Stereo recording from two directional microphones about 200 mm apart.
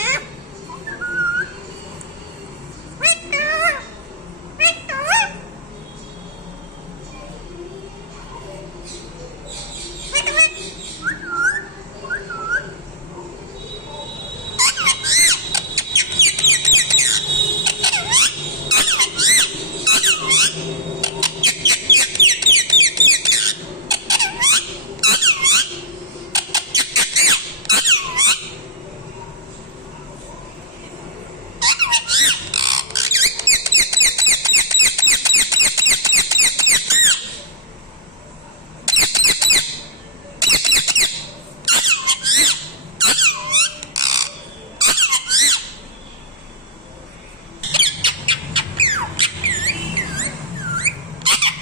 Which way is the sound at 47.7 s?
25° right (ahead or behind).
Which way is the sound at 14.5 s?
15° right (ahead or behind).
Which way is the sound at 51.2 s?
25° right (ahead or behind).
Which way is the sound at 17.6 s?
20° right (ahead or behind).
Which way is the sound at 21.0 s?
20° right (ahead or behind).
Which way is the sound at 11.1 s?
15° right (ahead or behind).